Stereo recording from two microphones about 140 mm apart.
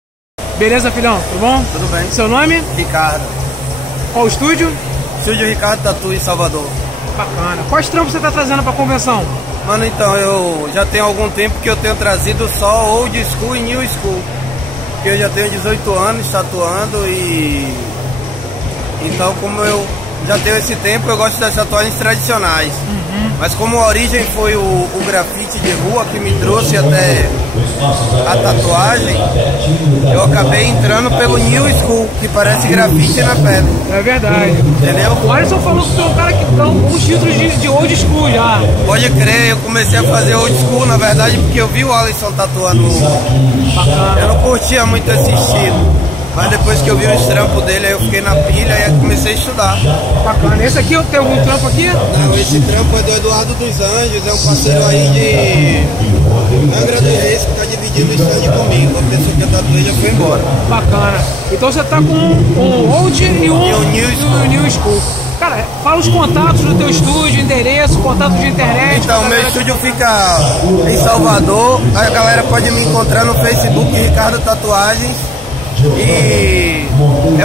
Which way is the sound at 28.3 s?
15° right (ahead or behind).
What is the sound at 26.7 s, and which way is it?
Speech, 10° right (ahead or behind).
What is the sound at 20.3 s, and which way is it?
Speech, 15° right (ahead or behind).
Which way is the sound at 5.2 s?
15° right (ahead or behind).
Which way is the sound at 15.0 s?
15° right (ahead or behind).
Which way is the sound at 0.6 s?
15° right (ahead or behind).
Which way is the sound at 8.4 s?
15° right (ahead or behind).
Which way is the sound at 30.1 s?
10° right (ahead or behind).